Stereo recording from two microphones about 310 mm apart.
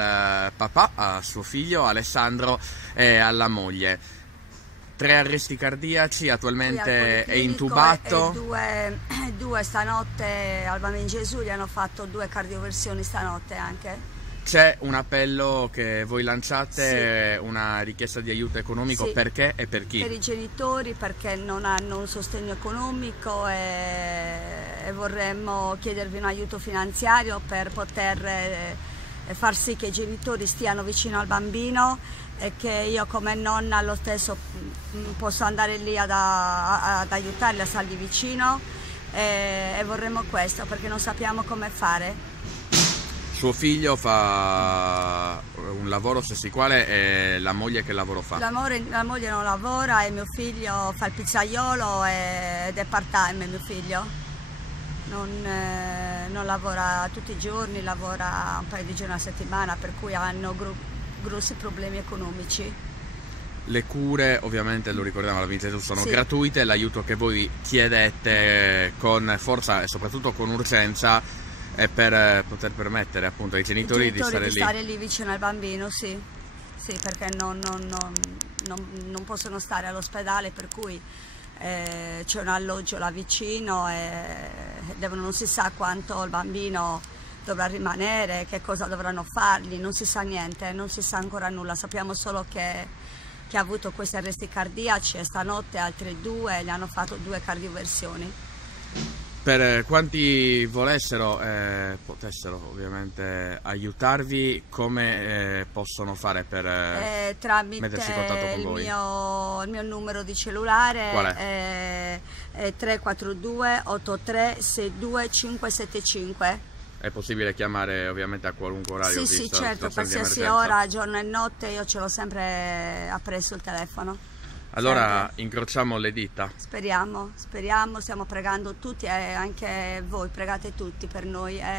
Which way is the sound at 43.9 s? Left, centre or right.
Centre.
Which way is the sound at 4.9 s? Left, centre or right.
Centre.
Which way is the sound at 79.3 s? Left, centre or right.
Centre.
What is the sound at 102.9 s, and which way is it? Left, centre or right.
Speech, right.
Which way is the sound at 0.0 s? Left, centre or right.
Centre.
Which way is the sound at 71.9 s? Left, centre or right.
Centre.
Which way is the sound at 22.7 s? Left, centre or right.
Centre.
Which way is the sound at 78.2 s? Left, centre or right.
Right.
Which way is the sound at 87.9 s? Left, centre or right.
Centre.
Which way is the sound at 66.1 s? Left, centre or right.
Centre.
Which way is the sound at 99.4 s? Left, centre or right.
Centre.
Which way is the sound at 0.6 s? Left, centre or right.
Centre.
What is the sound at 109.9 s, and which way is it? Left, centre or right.
Speech, centre.